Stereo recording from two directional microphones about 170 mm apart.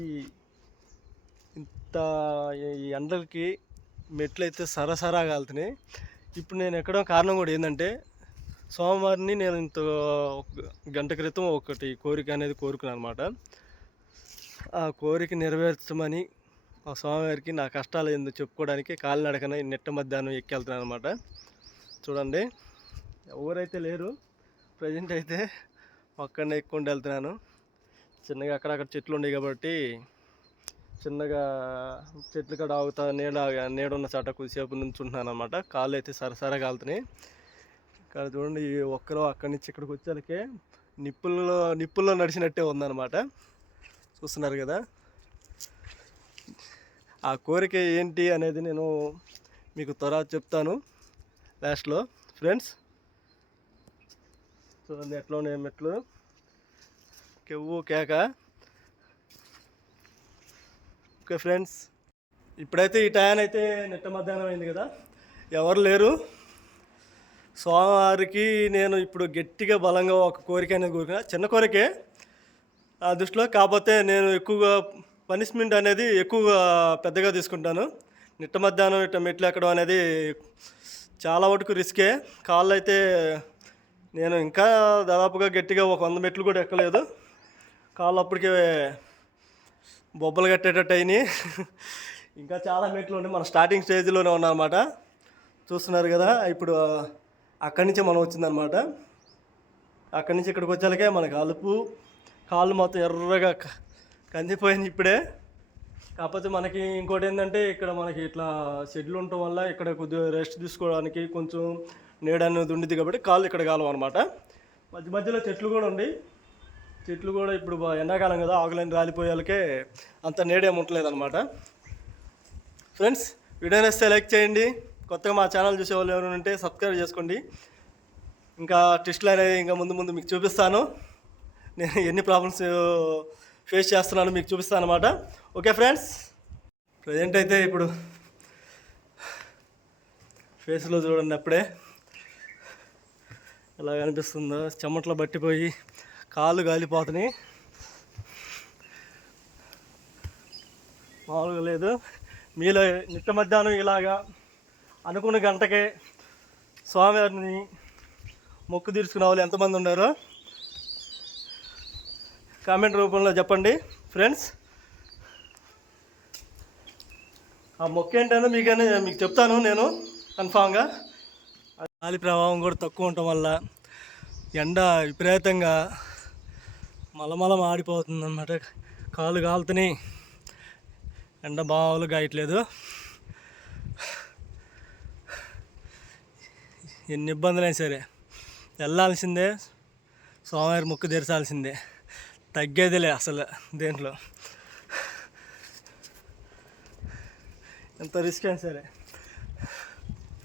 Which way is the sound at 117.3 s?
Centre (ahead or behind).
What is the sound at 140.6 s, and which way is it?
A man's voice, 5° left (ahead or behind).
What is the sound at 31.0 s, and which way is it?
Speech, 30° right (ahead or behind).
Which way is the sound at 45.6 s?
5° right (ahead or behind).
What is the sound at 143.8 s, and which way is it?
A man's voice, 10° left (ahead or behind).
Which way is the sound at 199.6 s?
5° right (ahead or behind).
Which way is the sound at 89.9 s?
Centre (ahead or behind).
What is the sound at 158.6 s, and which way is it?
Speech, 10° right (ahead or behind).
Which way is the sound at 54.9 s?
15° right (ahead or behind).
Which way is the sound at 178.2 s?
5° left (ahead or behind).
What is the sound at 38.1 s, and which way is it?
Speech, 10° right (ahead or behind).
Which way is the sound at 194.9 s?
5° left (ahead or behind).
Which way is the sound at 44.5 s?
Centre (ahead or behind).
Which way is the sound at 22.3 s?
Centre (ahead or behind).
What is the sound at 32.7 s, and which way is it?
Speech, 10° left (ahead or behind).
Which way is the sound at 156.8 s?
10° right (ahead or behind).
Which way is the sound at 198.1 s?
15° right (ahead or behind).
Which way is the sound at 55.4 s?
5° left (ahead or behind).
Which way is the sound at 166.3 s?
10° right (ahead or behind).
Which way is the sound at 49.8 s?
Centre (ahead or behind).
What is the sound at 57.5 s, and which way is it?
A man's voice, centre (ahead or behind).